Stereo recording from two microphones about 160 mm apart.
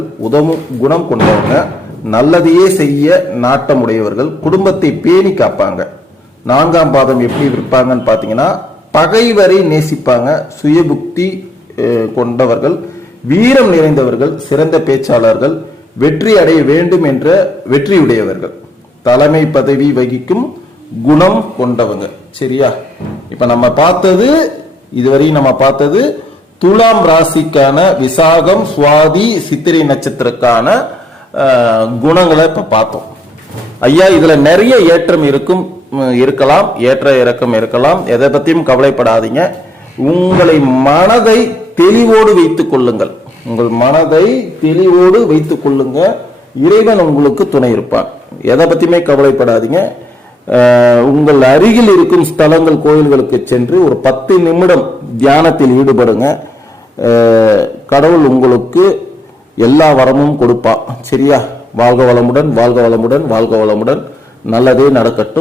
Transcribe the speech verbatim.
உதவும் குணம் கொண்டவங்க, நல்லதையே செய்ய நாட்டமுடையவர்கள், குடும்பத்தை பேணி காப்பாங்க. நான்காம் பாதம் எப்படி இருப்பாங்கன்னு பாத்தீங்கன்னா, பகைவரை நேசிப்பாங்க, சுயபுக்தி கொண்டவர்கள், வீரம் நிறைந்தவர்கள், சிறந்த பேச்சாளர்கள், வெற்றி அடைய வேண்டும் என்ற வெற்றியுடையவர்கள், தலைமை பதவி வகிக்கும் குணம் கொண்டவங்க. சரியா? இப்ப நம்ம பார்த்தது இதுவரை நம்ம பார்த்தது துலாம் ராசிக்கான விசாகம் சுவாதி சித்திரை நட்சத்திரக்கான குணங்களை இப்ப பார்த்தோம். ஐயா, இதுல நிறைய ஏற்றம் இருக்கும் இருக்கலாம், ஏற்ற இறக்கம் இருக்கலாம். எதை பத்தியும் கவலைப்படாதீங்க. உங்களை மனதை தெளிவோடு வைத்துக் கொள்ளுங்கள். உங்கள் மனதை தெளிவோடு வைத்துக் கொள்ளுங்க. இறைவன் உங்களுக்கு துணை இருப்பான். எதை பத்தியுமே கவலைப்படாதீங்க. உங்கள் அருகில் இருக்கும் ஸ்தலங்கள் கோயில்களுக்கு சென்று ஒரு பத்து நிமிடம் தியானத்தில் ஈடுபடுங்க. கடவுள் உங்களுக்கு எல்லா வரமும் கொடுப்பான். சரியா? வாழ்க வளமுடன், வாழ்க வளமுடன், வாழ்க வளமுடன். நல்லதே நடக்கட்டும்.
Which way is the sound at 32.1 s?
25° left (ahead or behind).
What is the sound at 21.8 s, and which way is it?
A man's voice, 35° left (ahead or behind).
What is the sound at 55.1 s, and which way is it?
A man's voice, 5° left (ahead or behind).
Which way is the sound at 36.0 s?
5° left (ahead or behind).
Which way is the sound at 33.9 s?
Centre (ahead or behind).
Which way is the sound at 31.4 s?
Centre (ahead or behind).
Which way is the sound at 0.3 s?
20° left (ahead or behind).